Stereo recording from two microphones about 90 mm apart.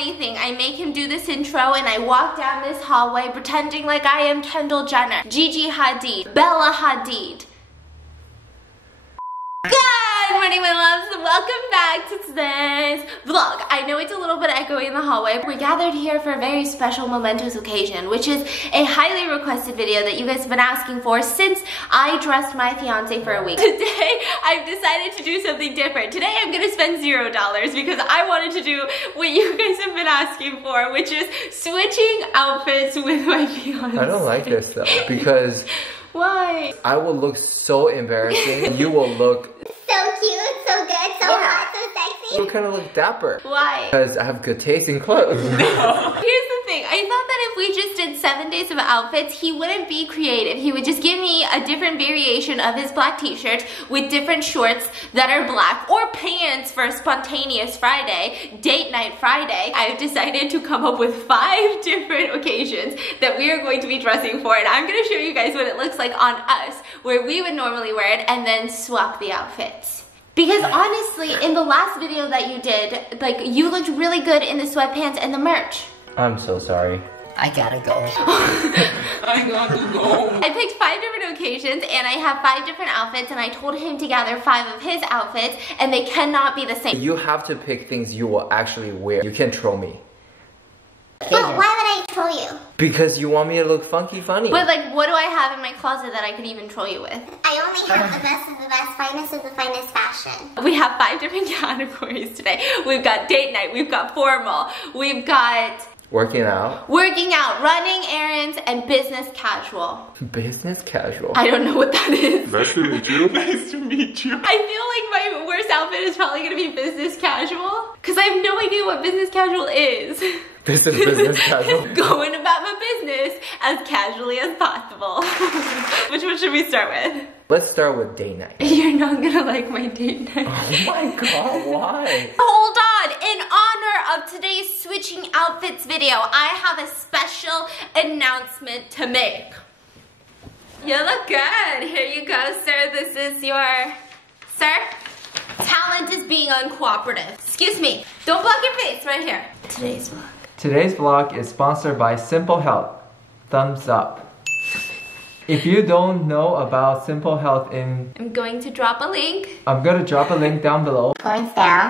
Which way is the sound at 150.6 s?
10° right (ahead or behind).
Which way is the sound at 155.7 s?
15° right (ahead or behind).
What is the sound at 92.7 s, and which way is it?
A man's voice, 20° right (ahead or behind).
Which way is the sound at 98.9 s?
15° right (ahead or behind).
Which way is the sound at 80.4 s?
5° right (ahead or behind).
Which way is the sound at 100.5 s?
Centre (ahead or behind).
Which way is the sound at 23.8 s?
Centre (ahead or behind).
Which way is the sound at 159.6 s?
15° right (ahead or behind).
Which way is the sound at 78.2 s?
15° right (ahead or behind).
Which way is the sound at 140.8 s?
15° left (ahead or behind).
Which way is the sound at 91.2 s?
20° right (ahead or behind).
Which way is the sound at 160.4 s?
10° right (ahead or behind).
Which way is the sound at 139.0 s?
5° right (ahead or behind).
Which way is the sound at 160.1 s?
10° left (ahead or behind).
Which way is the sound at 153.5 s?
10° right (ahead or behind).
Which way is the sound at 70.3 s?
15° right (ahead or behind).